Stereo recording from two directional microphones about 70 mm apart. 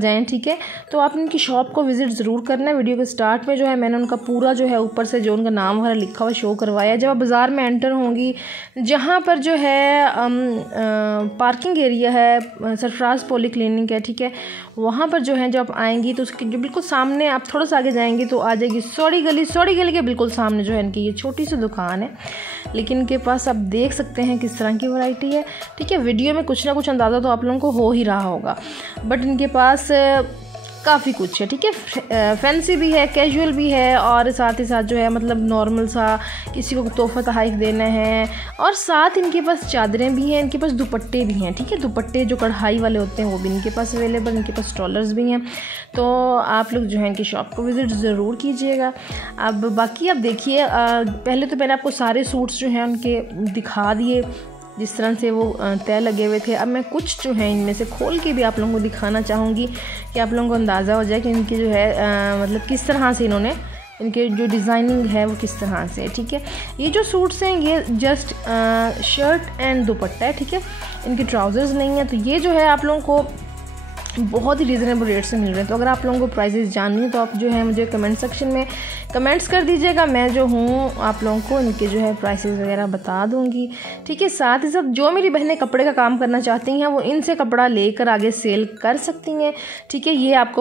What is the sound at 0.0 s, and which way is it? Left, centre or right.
Speech, right.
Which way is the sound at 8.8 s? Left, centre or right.
Centre.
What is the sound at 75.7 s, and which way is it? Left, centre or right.
A woman's voice, right.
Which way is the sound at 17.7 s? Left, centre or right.
Right.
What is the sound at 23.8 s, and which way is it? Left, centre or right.
A woman's voice, right.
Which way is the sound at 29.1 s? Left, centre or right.
Right.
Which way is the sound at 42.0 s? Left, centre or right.
Right.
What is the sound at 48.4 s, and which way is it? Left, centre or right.
Speech, right.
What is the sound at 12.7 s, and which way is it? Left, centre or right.
A woman's voice, right.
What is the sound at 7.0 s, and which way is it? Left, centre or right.
A woman's voice, right.